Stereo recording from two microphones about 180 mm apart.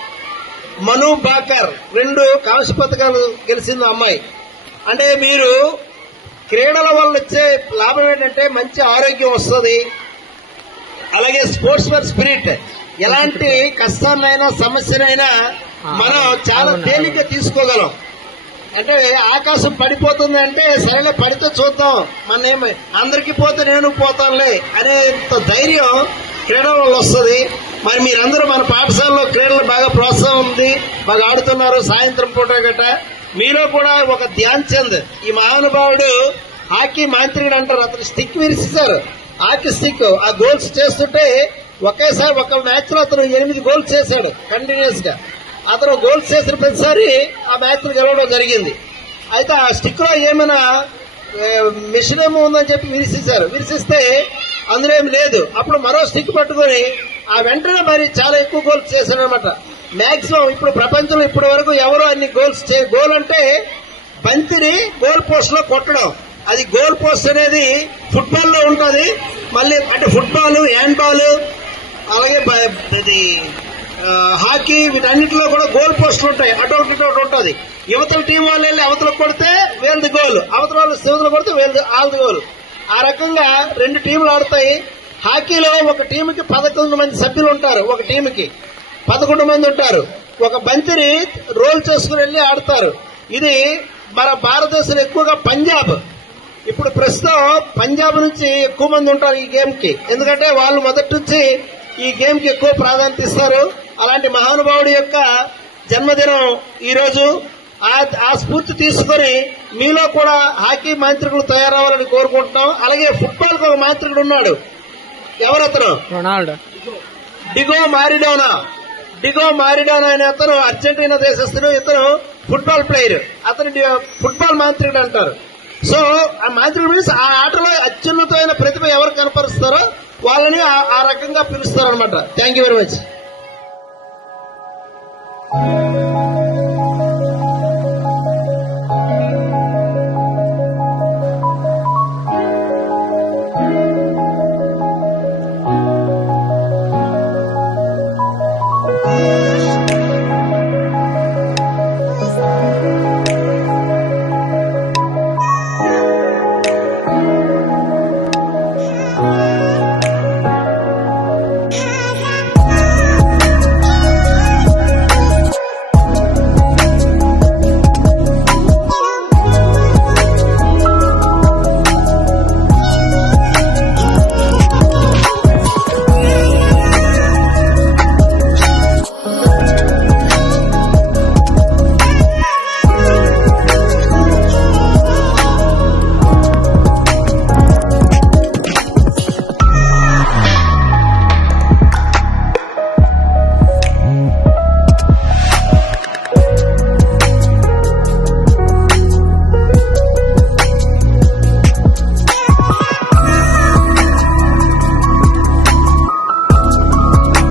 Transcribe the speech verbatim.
మను బాకర్ రెండు కాంస్య పథకాలు గెలిచింది అమ్మాయి. అంటే మీరు క్రీడల వల్ల వచ్చే లాభం ఏంటంటే మంచి ఆరోగ్యం వస్తుంది. అలాగే స్పోర్ట్స్ ఫర్ స్పిరిట్, ఎలాంటి కష్టాన్నైనా సమస్యనైనా మనం చాలా తేలిగ్గా తీసుకోగలం. అంటే ఆకాశం పడిపోతుంది అంటే సరేలే పడితే చూద్దాం, మన ఏమి అందరికీ పోతే నేను పోతానులే అనేంత ధైర్యం క్రీడల వల్ల వస్తుంది. మరి మీరందరూ మన పాఠశాలలో క్రీడలు బాగా ప్రోత్సాహం ఉంది, బాగా ఆడుతున్నారు సాయంత్రం పూట గట్ట. మీలో కూడా ఒక ధ్యాన్ చంద్, ఈ మహానుభావుడు హాకీ మాంత్రికుడు అంటారు. అతను స్టిక్ విరిస్తారు, హాకీ స్టిక్, ఆ గోల్స్ చేస్తుంటే ఒకేసారి ఒక మ్యాచ్ లో అతను ఎనిమిది గోల్స్ చేశాడు కంటిన్యూస్ గా. అతను గోల్స్ చేసిన ప్రతిసారి ఆ మ్యాచ్ లో గెలవడం జరిగింది. అయితే ఆ స్టిక్ లో ఏమైనా మిషన్ ఏమో ఉందని చెప్పి విరిసేశారు. విరిసిస్తే అందులో ఏమి లేదు. అప్పుడు మరో స్టిక్ పట్టుకుని ఆ వెంటనే మరి చాలా ఎక్కువ గోల్స్ చేశాడు అనమాట. మాక్సిమం ఇప్పుడు ప్రపంచంలో ఇప్పటి వరకు ఎవరు అన్ని గోల్స్ చే గోల్ అంటే బంతిని గోల్ పోస్ట్ లో కొట్టడం. అది గోల్ పోస్ట్ అనేది ఫుట్బాల్ లో ఉంటుంది. మళ్ళీ అంటే ఫుట్బాల్, హ్యాండ్ బాల్, అలాగే ఇది హాకీ, వీటన్నిటిలో కూడా గోల్ పోస్టులు ఉంటాయి. అటు ఒకటి ఇటు ఒకటి ఉంటుంది. యువతల టీం వాళ్ళు వెళ్ళి అవతలకు కొడితే వీళ్ళది గోల్, అవతల వాళ్ళు శివతలు కొడితే వీళ్ళది వాళ్ళది గోల్. ఆ రకంగా రెండు టీంలు ఆడతాయి. హాకీలో ఒక టీంకి పదకొండు మంది సభ్యులు ఉంటారు. ఒక టీంకి పదకొండు మంది ఉంటారు. ఒక బంతిని రోల్ చేసుకుని వెళ్ళి ఆడతారు. ఇది మన భారతదేశంలో ఎక్కువగా పంజాబ్, ఇప్పుడు ప్రస్తుతం పంజాబ్ నుంచి ఎక్కువ మంది ఉంటారు ఈ గేమ్ కి. ఎందుకంటే వాళ్ళు మొదటి నుంచి ఈ గేమ్ కి ఎక్కువ ప్రాధాన్యత ఇస్తారు. అలాంటి మహానుభావుడి యొక్క జన్మదినం ఈ రోజు. ఆ స్ఫూర్తి తీసుకుని మీలో కూడా హాకీ మాంత్రికులు తయారవ్వాలని కోరుకుంటున్నాం. అలాగే ఫుట్బాల్ కు ఒక మాంత్రికుడు ఉన్నాడు. ఎవరతను? రొనాల్డో. డిగో మారిడోనా. డిగో మారిడోనా అనే అతను అర్జెంటీనా దేశస్తుడు. ఇతను ఫుట్బాల్ ప్లేయర్. అతను ఫుట్బాల్ మాంత్రికుడు అంటారు. సో ఆ మాంత్రికుడు మీన్స్ ఆ ఆటలో అత్యున్నతమైన ప్రతిభ ఎవరు కనపరుస్తారో వాళ్ళని ఆ రకంగా పిలుస్తారు అనమాట. Thank you very much.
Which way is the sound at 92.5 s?
40° left (ahead or behind).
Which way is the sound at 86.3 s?
20° left (ahead or behind).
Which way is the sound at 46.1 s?
45° left (ahead or behind).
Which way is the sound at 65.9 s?
45° left (ahead or behind).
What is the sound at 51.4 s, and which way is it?
A man's voice, 40° left (ahead or behind).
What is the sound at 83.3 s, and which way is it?
A man's voice, 40° left (ahead or behind).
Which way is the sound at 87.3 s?
40° left (ahead or behind).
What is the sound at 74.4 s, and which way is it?
A man's voice, 40° left (ahead or behind).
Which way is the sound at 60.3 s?
45° left (ahead or behind).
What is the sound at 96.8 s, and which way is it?
A man's voice, 45° left (ahead or behind).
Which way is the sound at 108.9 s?
50° left (ahead or behind).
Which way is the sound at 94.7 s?
40° left (ahead or behind).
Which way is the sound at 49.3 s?
45° left (ahead or behind).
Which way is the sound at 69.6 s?
40° left (ahead or behind).